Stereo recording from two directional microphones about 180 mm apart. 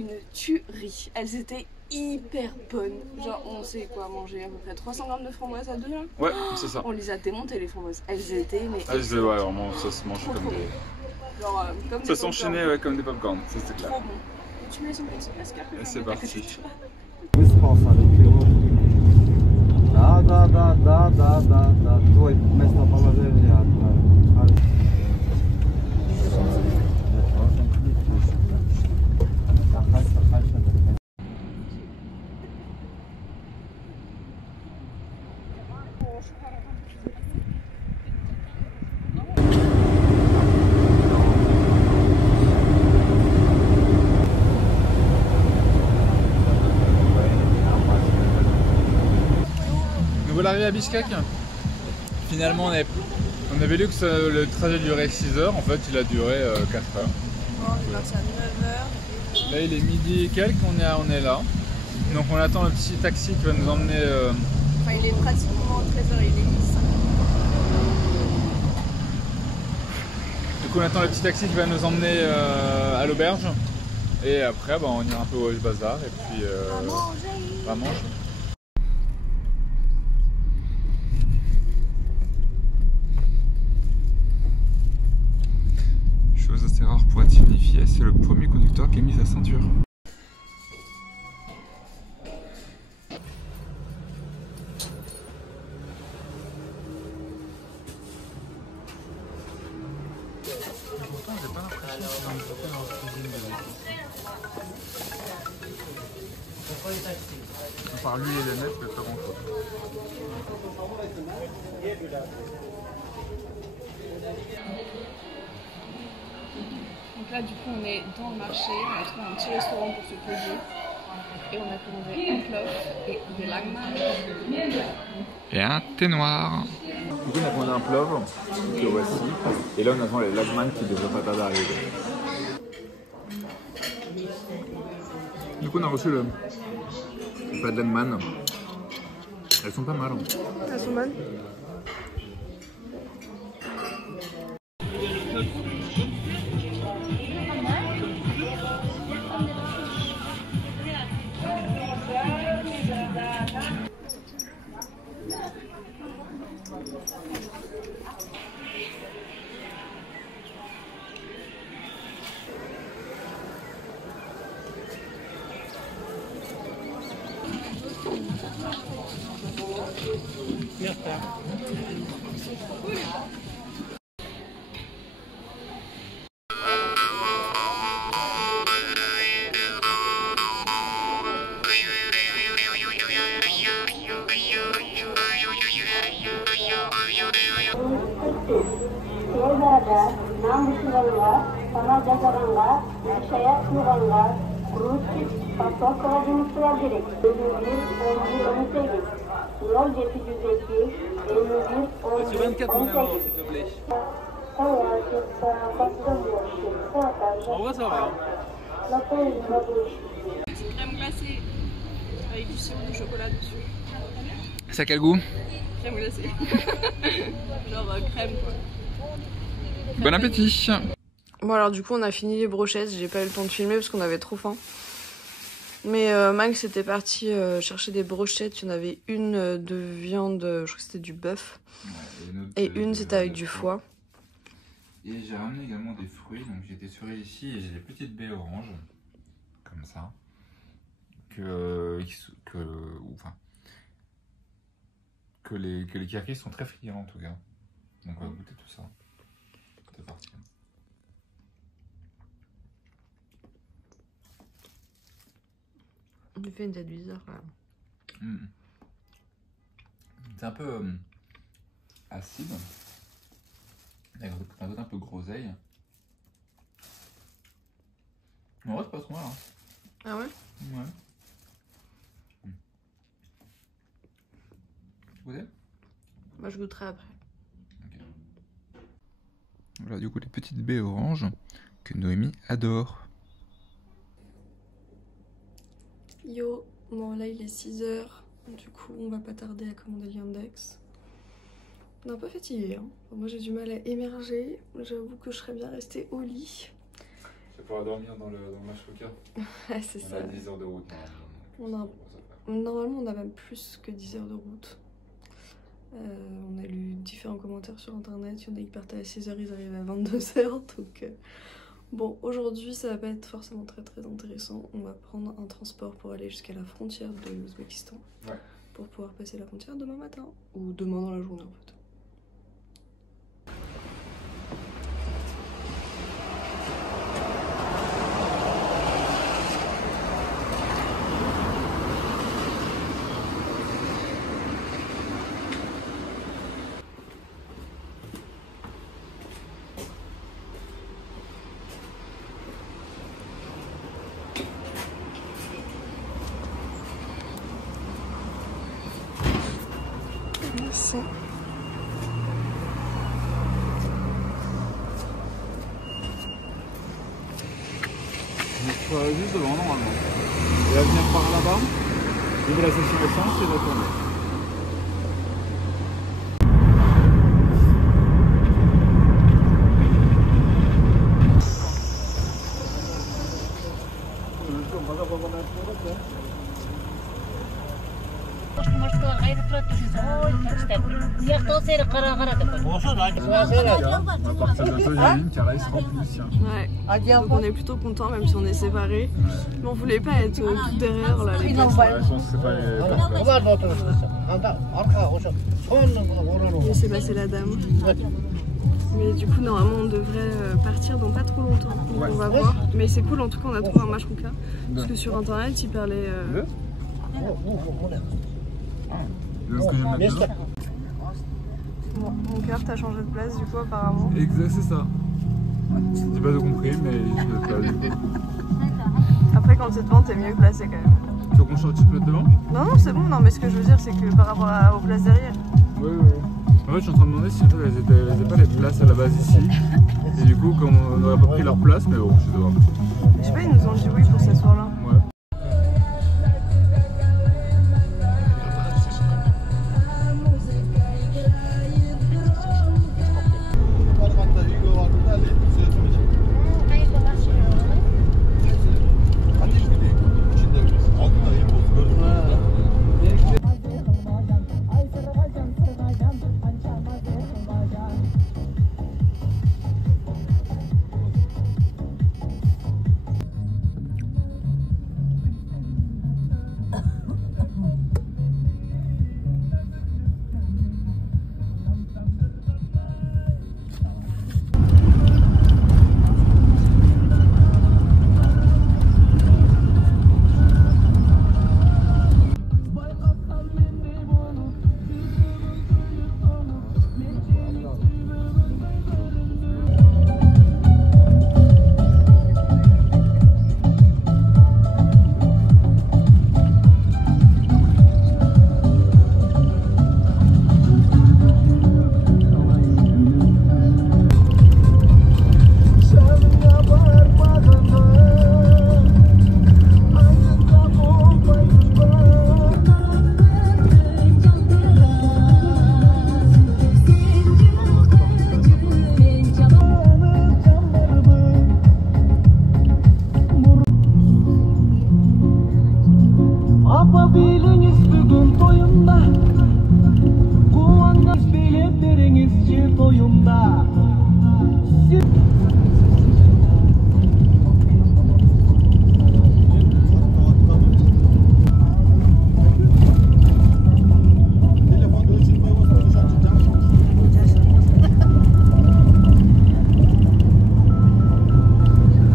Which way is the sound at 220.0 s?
Centre (ahead or behind).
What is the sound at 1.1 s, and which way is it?
A woman's voice, 10° left (ahead or behind).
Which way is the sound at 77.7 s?
5° right (ahead or behind).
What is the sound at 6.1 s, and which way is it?
A woman's voice, 5° left (ahead or behind).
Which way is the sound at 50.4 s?
5° right (ahead or behind).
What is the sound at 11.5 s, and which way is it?
Speech, centre (ahead or behind).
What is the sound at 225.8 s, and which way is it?
Speech, 5° left (ahead or behind).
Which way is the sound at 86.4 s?
Centre (ahead or behind).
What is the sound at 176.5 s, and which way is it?
Music, 15° left (ahead or behind).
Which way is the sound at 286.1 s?
Centre (ahead or behind).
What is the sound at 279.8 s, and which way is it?
Speech, 15° left (ahead or behind).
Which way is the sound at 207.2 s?
Centre (ahead or behind).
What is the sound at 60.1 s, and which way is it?
Speech, 5° right (ahead or behind).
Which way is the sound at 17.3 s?
Centre (ahead or behind).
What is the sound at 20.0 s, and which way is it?
Speech, centre (ahead or behind).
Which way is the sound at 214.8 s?
Centre (ahead or behind).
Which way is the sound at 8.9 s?
Centre (ahead or behind).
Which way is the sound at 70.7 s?
5° right (ahead or behind).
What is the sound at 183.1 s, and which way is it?
Music, 10° left (ahead or behind).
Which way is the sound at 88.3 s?
Centre (ahead or behind).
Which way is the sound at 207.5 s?
Centre (ahead or behind).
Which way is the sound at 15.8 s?
5° left (ahead or behind).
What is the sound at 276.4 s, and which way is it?
Speech, 5° left (ahead or behind).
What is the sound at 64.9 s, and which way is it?
Speech, 15° left (ahead or behind).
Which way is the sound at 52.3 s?
Centre (ahead or behind).